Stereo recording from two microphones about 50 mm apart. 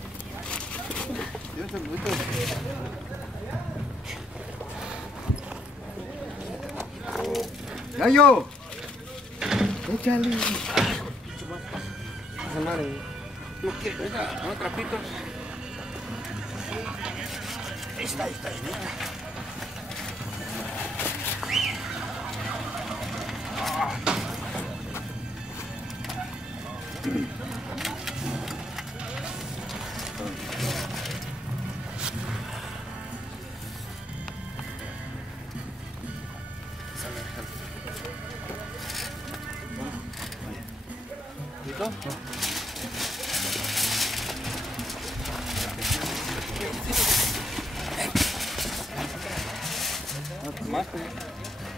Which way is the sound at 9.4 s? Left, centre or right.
Centre.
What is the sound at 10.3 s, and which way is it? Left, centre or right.
Speech, centre.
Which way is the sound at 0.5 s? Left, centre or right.
Centre.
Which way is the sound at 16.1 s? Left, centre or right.
Centre.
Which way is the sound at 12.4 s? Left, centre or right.
Centre.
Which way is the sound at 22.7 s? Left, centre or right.
Centre.